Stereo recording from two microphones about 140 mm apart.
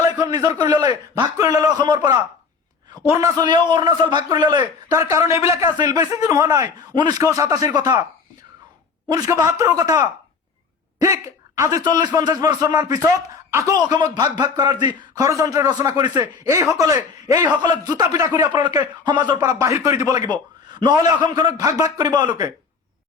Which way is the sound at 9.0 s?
25° right (ahead or behind).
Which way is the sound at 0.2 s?
25° right (ahead or behind).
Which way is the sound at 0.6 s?
30° right (ahead or behind).